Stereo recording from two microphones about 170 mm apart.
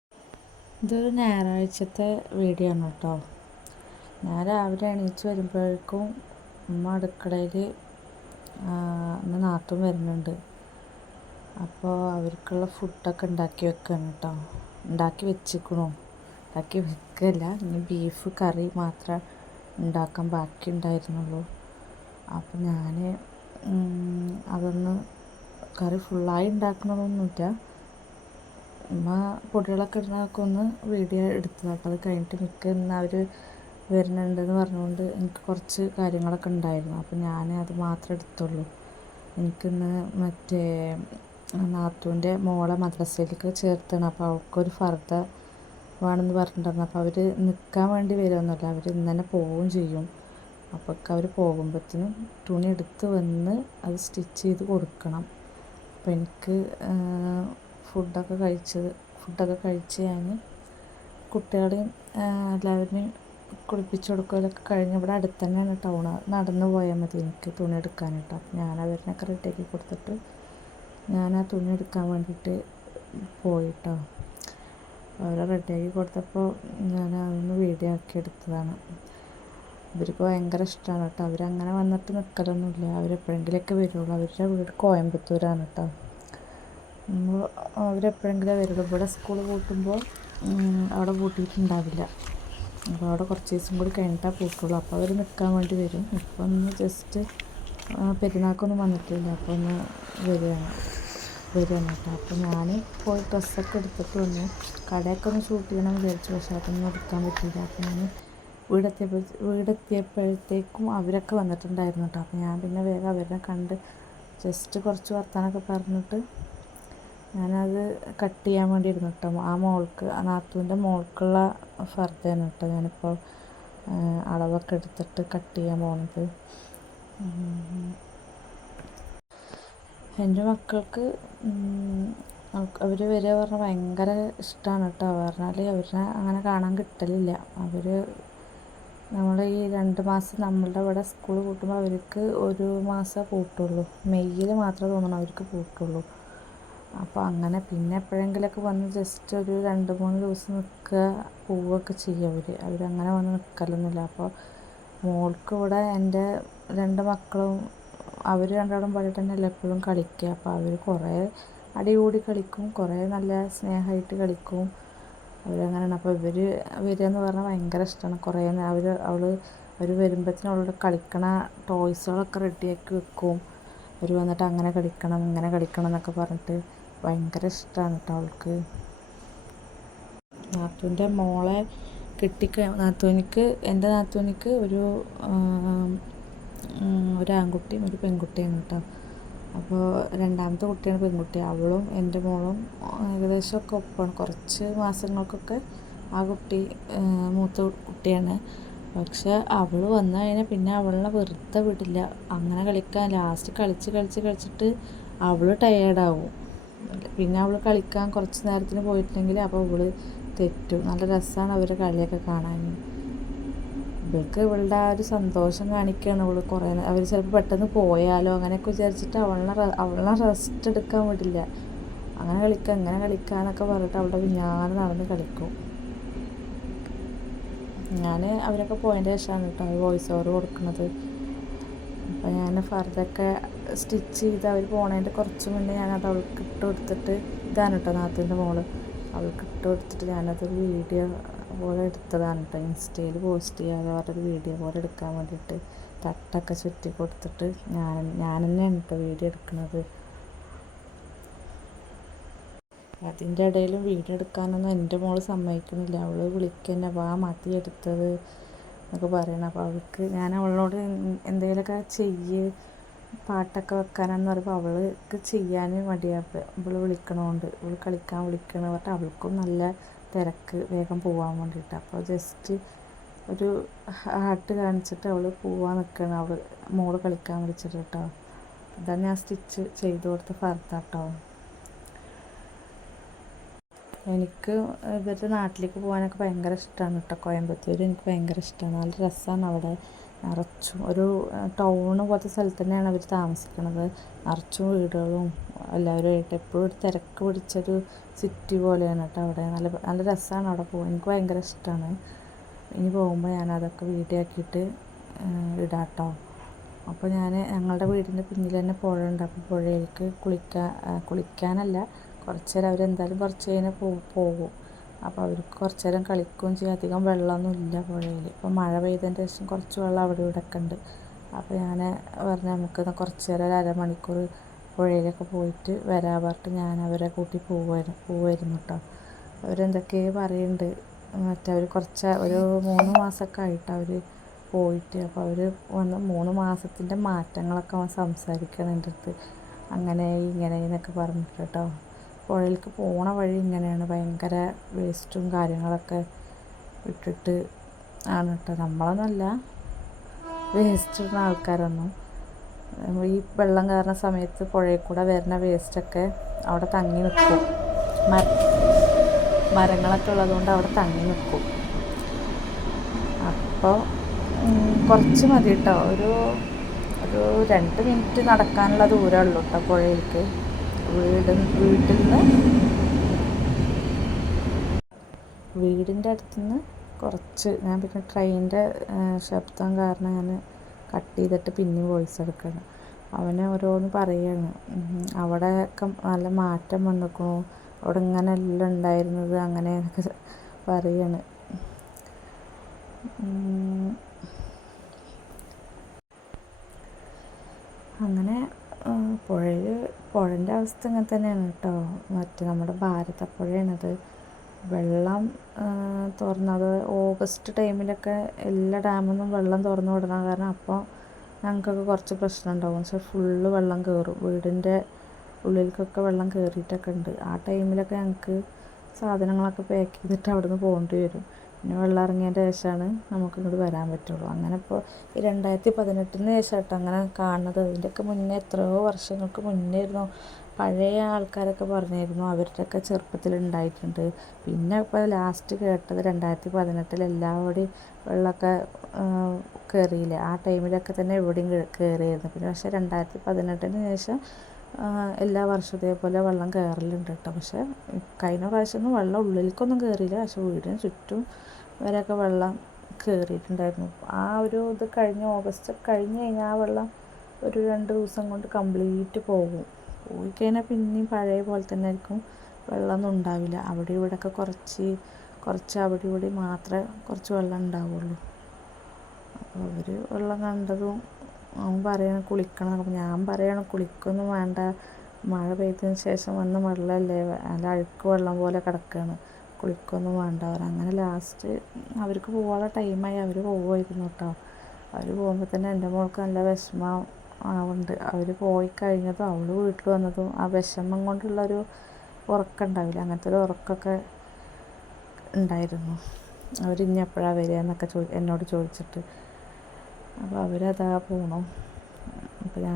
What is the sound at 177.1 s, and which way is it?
Speech, 20° left (ahead or behind).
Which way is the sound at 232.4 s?
20° left (ahead or behind).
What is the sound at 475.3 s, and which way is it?
A woman's voice, 10° right (ahead or behind).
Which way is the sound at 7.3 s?
25° left (ahead or behind).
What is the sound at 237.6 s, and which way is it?
Speech, 10° left (ahead or behind).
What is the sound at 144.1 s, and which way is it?
A woman's voice, 25° left (ahead or behind).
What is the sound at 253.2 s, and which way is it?
Speech, 40° left (ahead or behind).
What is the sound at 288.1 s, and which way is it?
A woman's voice, 40° left (ahead or behind).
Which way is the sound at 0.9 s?
45° left (ahead or behind).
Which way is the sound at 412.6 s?
10° right (ahead or behind).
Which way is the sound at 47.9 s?
20° left (ahead or behind).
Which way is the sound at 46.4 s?
25° left (ahead or behind).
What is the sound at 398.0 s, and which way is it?
A woman's voice, 15° left (ahead or behind).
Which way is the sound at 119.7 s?
20° left (ahead or behind).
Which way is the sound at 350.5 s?
10° left (ahead or behind).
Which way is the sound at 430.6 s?
10° left (ahead or behind).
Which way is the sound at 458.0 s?
15° left (ahead or behind).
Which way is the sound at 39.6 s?
15° left (ahead or behind).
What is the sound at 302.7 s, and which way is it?
Speech, 15° left (ahead or behind).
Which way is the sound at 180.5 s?
30° left (ahead or behind).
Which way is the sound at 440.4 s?
15° left (ahead or behind).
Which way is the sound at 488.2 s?
10° left (ahead or behind).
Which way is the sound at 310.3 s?
20° left (ahead or behind).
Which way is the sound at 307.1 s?
10° left (ahead or behind).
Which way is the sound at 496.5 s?
25° left (ahead or behind).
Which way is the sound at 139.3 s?
20° left (ahead or behind).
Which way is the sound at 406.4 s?
10° right (ahead or behind).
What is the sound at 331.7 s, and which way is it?
A woman's voice, 15° right (ahead or behind).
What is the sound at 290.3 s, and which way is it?
Speech, 15° left (ahead or behind).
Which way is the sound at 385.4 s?
15° left (ahead or behind).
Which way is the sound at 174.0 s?
25° left (ahead or behind).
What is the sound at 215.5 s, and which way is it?
A woman's voice, 25° left (ahead or behind).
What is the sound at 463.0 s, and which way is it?
Speech, 5° left (ahead or behind).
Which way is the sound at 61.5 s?
20° left (ahead or behind).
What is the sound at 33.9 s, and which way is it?
Speech, 15° left (ahead or behind).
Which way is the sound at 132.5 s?
25° left (ahead or behind).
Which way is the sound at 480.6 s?
15° right (ahead or behind).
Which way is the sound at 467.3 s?
10° left (ahead or behind).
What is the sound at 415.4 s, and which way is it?
Speech, 10° right (ahead or behind).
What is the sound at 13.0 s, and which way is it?
Speech, 25° left (ahead or behind).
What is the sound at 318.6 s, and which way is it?
Speech, 15° left (ahead or behind).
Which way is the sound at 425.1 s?
20° left (ahead or behind).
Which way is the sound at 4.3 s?
25° left (ahead or behind).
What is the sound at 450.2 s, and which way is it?
Speech, 20° right (ahead or behind).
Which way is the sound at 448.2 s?
15° right (ahead or behind).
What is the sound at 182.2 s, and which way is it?
A woman's voice, 60° left (ahead or behind).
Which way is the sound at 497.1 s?
10° left (ahead or behind).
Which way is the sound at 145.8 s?
20° left (ahead or behind).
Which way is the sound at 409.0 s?
10° right (ahead or behind).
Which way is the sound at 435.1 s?
10° right (ahead or behind).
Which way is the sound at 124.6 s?
20° left (ahead or behind).